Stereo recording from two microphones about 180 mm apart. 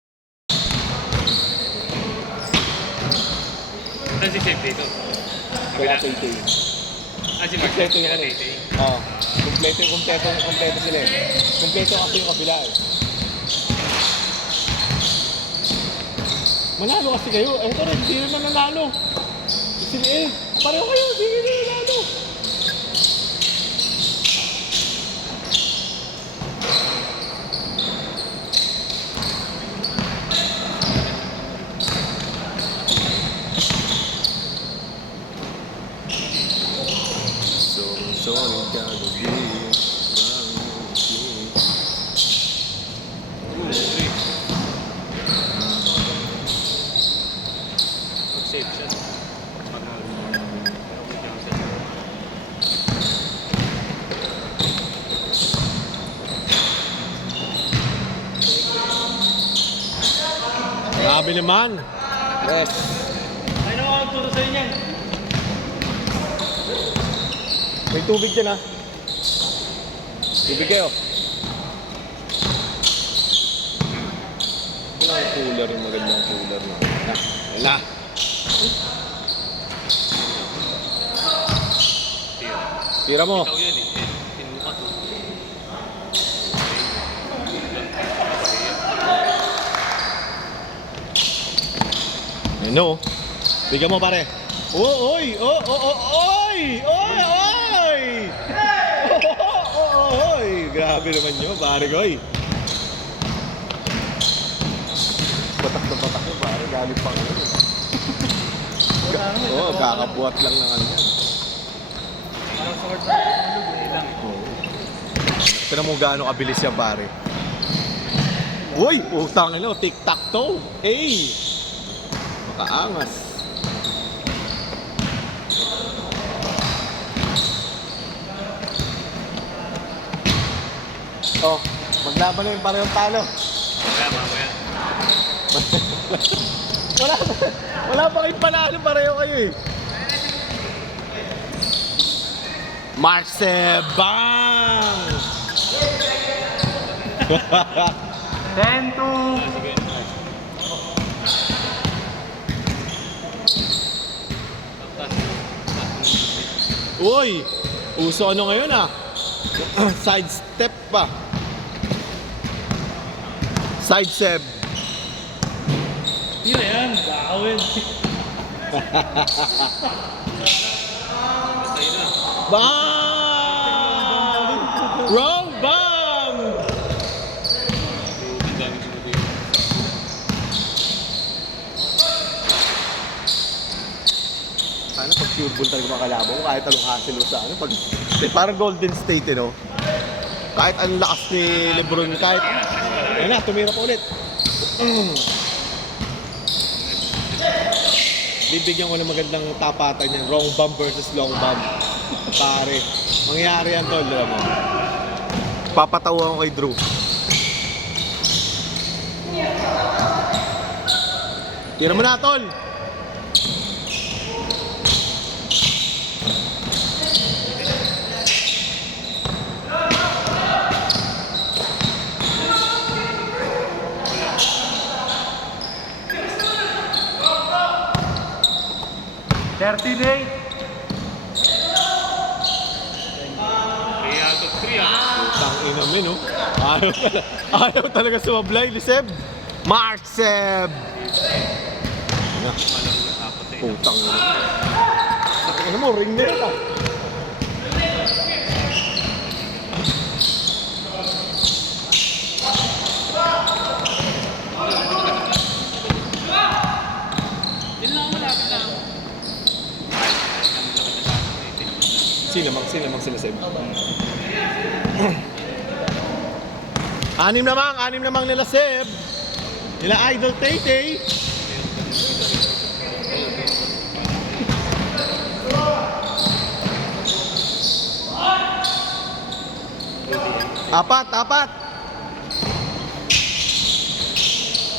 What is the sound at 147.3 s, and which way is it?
Speech, 40° left (ahead or behind).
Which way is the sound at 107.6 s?
20° right (ahead or behind).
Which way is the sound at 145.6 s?
25° left (ahead or behind).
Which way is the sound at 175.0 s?
30° left (ahead or behind).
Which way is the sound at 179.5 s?
5° right (ahead or behind).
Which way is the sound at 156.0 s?
15° right (ahead or behind).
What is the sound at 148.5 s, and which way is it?
Speech, 15° left (ahead or behind).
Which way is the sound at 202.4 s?
40° left (ahead or behind).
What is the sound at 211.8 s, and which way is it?
Speech, 25° right (ahead or behind).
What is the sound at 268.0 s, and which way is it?
A man's voice, 20° left (ahead or behind).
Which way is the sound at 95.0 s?
40° left (ahead or behind).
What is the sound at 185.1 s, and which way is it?
Basketball bounce, 25° left (ahead or behind).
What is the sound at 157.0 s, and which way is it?
Speech, 35° right (ahead or behind).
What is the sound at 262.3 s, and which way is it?
Speech, 35° right (ahead or behind).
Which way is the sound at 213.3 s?
60° left (ahead or behind).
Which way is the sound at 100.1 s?
45° left (ahead or behind).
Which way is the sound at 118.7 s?
20° left (ahead or behind).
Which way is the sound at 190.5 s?
20° left (ahead or behind).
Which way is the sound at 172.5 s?
35° left (ahead or behind).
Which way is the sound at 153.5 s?
25° right (ahead or behind).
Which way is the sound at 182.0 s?
20° right (ahead or behind).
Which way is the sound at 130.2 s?
50° right (ahead or behind).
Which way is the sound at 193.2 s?
40° left (ahead or behind).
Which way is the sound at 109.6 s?
25° right (ahead or behind).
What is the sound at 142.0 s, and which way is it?
Basketball bounce, 5° left (ahead or behind).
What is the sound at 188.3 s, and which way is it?
Speech, 15° right (ahead or behind).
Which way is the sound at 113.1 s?
Centre (ahead or behind).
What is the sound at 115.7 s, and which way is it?
Speech, 20° right (ahead or behind).